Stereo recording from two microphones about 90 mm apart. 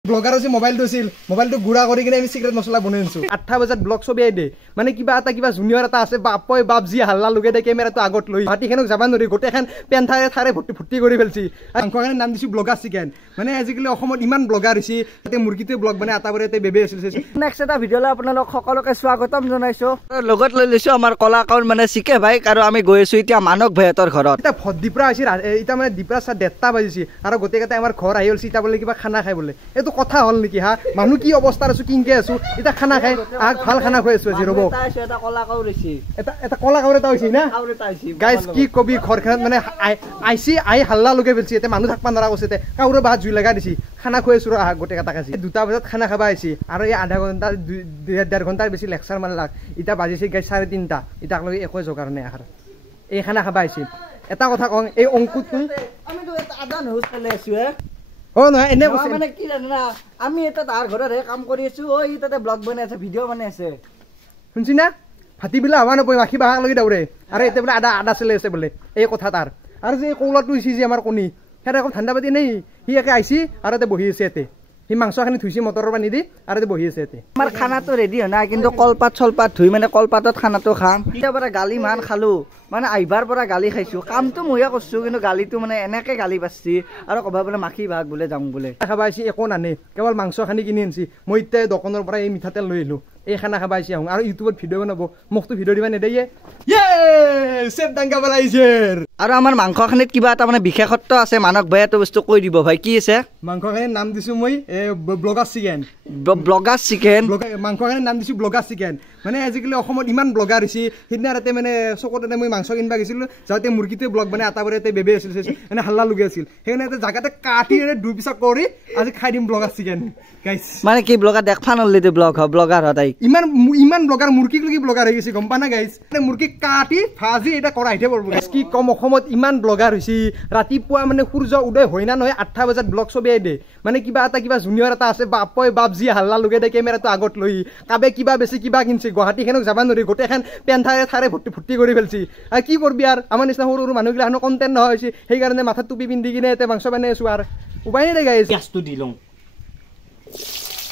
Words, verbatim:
blogger আছে মোবাইলটো আছিল মোবাইলটো গুড়া কৰি কিনে আমি সিক্ৰেট মছলা বনাই আনছো আঠটা বজাত ব্লগ ছবি আই দে মানে কিবা এটা কিবা জুনিয়ৰ এটা আছে বাপই বাপজি হাল্লা লগে দে কেমেৰাটো আগত লৈ হাতিখনক যাবা নৰি গোটেখন পেন থাৰে থাৰে ভৰ্তি ভৰ্তি কৰি ফেলছি আংখখানে নাম দিছি ব্লগাৰ চিকেন মানে আজিকালি অসমত ইমান ব্লগাৰ হৈছে তাতে মুৰ্গীতে ব্লগ বনাই আটাবৰেতে বেবে আছিল নেক্সট এটা ভিডিঅলৈ আপোনালোক সকলোকে স্বাগতম জনাইছো লগত লৈ লৈছো আমাৰ কলাকাৰ মানে চিকে ভাই আৰু আমি গৈ আছো এতিয়া মানক ভাইতৰ ঘৰত এটা ভদ্দিপৰা আছে এটা মানে দিপৰা সা দেড়টা বাজিছি আৰু গোটেকেটা আমাৰ ঘৰ আহি হলছি তা বলে কিবা খানা খাই বলে এটো কথা হল নেকি হা মানুহ কি অৱস্থা আছে কিংকে আছো এটা খানা খাই আগ ভাল খানা খাই আছো আজি ৰব এটা কলাকাৰ হৈছে এটা এটা কলাকাৰ এটা হৈছে না গাইস কি কবি ঘৰখান মানে আইছি আই হাল্লা লগে বেলছি এতে মানুহ থাকবা নৰা কৈছে তে কাউৰে বাহ জুই লাগা দিছি খানা খুৱাই আছো আ গোটেকেটা কাছি দুটা বজাত খানা খাবা আইছি আৰু এই আধা ঘন্টা দেড় ঘন্টাৰ বেছি লেকচাৰ মান লাগ ইটা বাজিছে গাইস সাড়ে তিনটা ইটাক লগে একো জোগাৰ নাই আহাৰ এই খানা খাবা আইছি এটা কথা কং এই অংকুত আমি তো এটা আদান হোস পেলে আছো হে ও না এনে কৈছে মানে কি জানা আমি এটা তার ঘৰৰ হে কাম কৰি আছো ও ইটাতে ব্লগ বনাই আছে ভিডিও বনাই আছে শুনছি না হাতি বিলা হবা নপই মাখি বাহাক লাগি দাউৰে আৰু এতে বলে আদা আদা চলে আছে বলে এই কথা তাৰ আৰু যে কৌলাটো হৈছি যে আমাৰ কণী হেৰে আকৌ ঠাণ্ডা পাতি নাই হি একে আইছি আৰু এতে বহি আছে এতে হি মাংসখানি ধুইছি মটৰৰ পানী দি আৰু এতে বহি আছে এতে আমাৰ খানাটো ৰেডি হয় না কিন্তু কলপাত চলপাত ধুই মানে কলপাতত খানাটো খাম এতিয়া পৰা গালি মান খালো মানে আইবাৰ পৰা গালি খাইছো কামটো মইয়া কৰছো কিন্তু গালিটো মানে এনেকে গালি পাচ্ছি আৰু কবা বলে মাখি ভাগ বলে যাম বলে খাবাইছি একো নানে কেৱল মাংসখানি কিনি আনছি মই ইতে দোকানৰ পৰা এই মিঠাতেল লৈ আহিলো এই খানা খাবাইছি আহো আৰু ইউটিউবত ভিডিও বনাব মুখটো ভিডিও দিবা নেদেয়ে ইয়ে সেব ডাঙ্গা বলাইছেৰ আৰু আমাৰ মাংসখানিত কিবা এটা মানে বিশেষত্ব আছে মানক ভাই এটো বস্তু কৈ দিব ভাই কি আছে মাংসখানিৰ নাম দিছো মই ব্লগাৰ চিকেন ব্লগাৰ চিকেন মাংসখানিৰ নাম দিছো ব্লগাৰ চিকেন মানে আজিকালি অসমত ইমান ব্লগাৰ হৈছে হিদিনাতে মানে চকটতে মই মাংস কিনবা গিছিল যাতে মুৰ্গীতে ব্লগ বনাই আটাবৰেতে বেবে আছিল মানে হাল্লা লগে আছিল হেনে এটা জাগাতে কাটিৰে দুই পিছা কৰি আজি খাই দিম ব্লগাৰ চিকেন গাইস মানে কি ব্লগাৰ দেখফান হলিতে ব্লগ হ ব্লগাৰ হতাই ইমান ইমান ব্লগাৰ মুৰ্গীক লগি ব্লগাৰ হৈ গৈছে গম পা না গাইস মানে মুৰ্গী কাটি ভাজি এটা কৰাইতে পৰব গাইস কি কম অসমত ইমান ব্লগাৰ হৈছে ৰাতিপুৱা মানে সূৰ্য উদয় হৈ না নহয় আঠটা বজাত ব্লগ ছবি আই দে মানে কিবা এটা কিবা জুনিয়ৰ এটা আছে বাপই বাপজি হাল্লা লগে দে কেমেৰাটো আগত লৈ কাবে কিবা বেছি কিবা কিনছে গুৱাহাটীখনক যাবা নৰি গোটেখন পেন থাৰে থাৰে ভৰ্তি ভৰ্তি কৰি ফেলছি আৰু কি কৰবি আর আমাৰ নিচিনা সৰু সৰু মানুহগিলা হানো কন্টেন্ট নহয় হৈছে সেই কাৰণে মাথাত টুপি পিন্ধি কিনে এতে মাংস বনাই আছো আৰু উপায় নাই গাইস গ্যাসটো দিলং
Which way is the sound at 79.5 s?
10° left (ahead or behind).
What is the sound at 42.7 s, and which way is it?
Speech, 20° left (ahead or behind).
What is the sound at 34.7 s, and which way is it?
Speech, 50° left (ahead or behind).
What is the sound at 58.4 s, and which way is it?
A man's voice, 75° left (ahead or behind).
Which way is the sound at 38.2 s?
10° left (ahead or behind).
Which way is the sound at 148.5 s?
40° left (ahead or behind).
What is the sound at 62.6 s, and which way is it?
Music, 50° left (ahead or behind).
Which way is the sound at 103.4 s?
20° left (ahead or behind).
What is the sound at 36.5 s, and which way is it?
Speech, 20° left (ahead or behind).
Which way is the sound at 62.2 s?
35° left (ahead or behind).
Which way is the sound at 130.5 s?
15° left (ahead or behind).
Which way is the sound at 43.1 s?
10° left (ahead or behind).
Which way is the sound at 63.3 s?
35° left (ahead or behind).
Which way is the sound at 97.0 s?
10° right (ahead or behind).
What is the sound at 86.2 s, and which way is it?
A man's voice, 15° left (ahead or behind).